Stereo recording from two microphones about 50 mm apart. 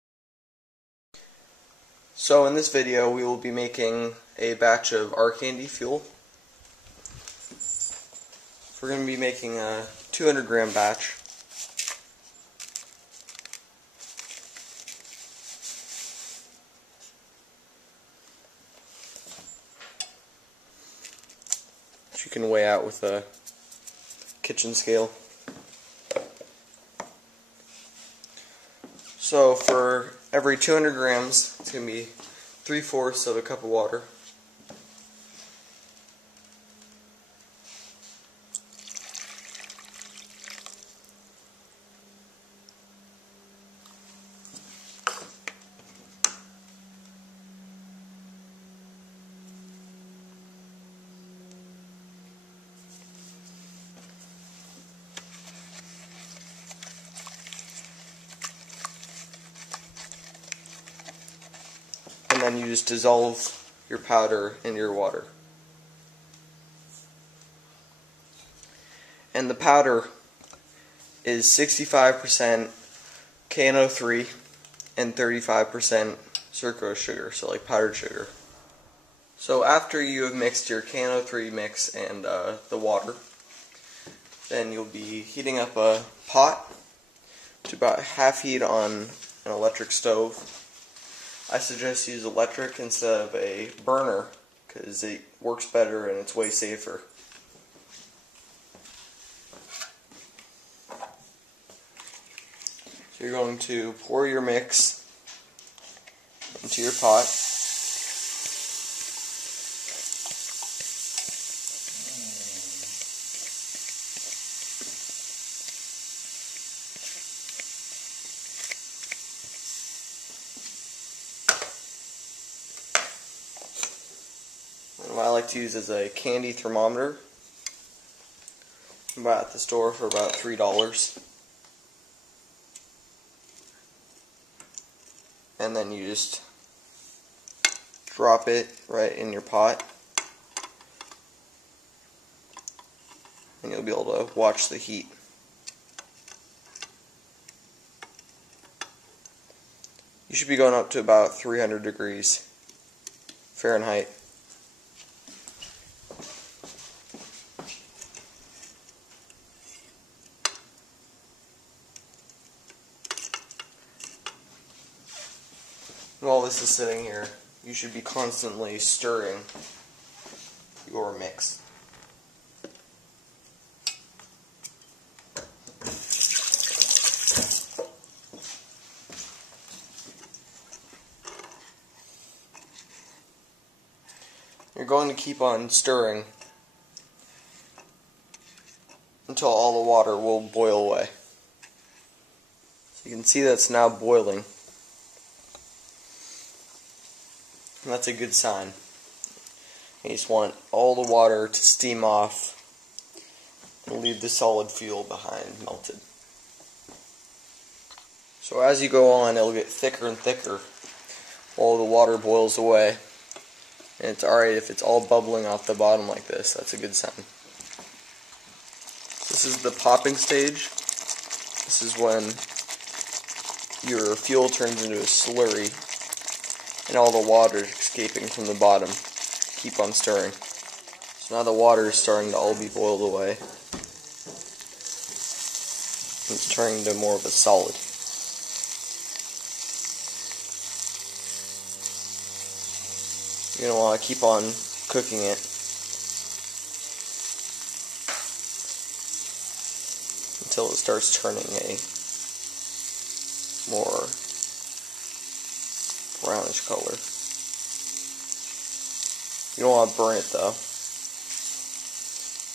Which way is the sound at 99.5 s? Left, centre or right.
Right.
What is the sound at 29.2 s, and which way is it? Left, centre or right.
Shuffling cards, right.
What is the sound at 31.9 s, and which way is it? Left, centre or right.
Speech, centre.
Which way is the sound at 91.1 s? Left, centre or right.
Centre.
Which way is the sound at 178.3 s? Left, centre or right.
Left.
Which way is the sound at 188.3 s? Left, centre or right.
Centre.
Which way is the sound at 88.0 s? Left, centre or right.
Right.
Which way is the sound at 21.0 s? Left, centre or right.
Centre.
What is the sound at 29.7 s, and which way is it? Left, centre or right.
Speech, centre.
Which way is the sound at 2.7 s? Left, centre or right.
Left.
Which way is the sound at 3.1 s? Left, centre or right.
Left.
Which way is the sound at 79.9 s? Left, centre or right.
Right.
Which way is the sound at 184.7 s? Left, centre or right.
Right.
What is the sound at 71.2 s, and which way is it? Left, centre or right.
Speech, centre.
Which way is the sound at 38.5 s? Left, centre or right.
Centre.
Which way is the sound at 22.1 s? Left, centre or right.
Right.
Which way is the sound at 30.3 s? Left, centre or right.
Right.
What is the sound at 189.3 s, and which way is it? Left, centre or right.
A man's voice, right.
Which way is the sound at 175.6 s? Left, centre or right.
Left.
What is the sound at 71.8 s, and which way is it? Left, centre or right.
Speech, centre.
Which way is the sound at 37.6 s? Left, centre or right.
Centre.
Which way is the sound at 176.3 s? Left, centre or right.
Left.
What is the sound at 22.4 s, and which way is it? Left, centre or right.
Speech, right.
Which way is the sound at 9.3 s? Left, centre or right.
Right.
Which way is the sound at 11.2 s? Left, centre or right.
Centre.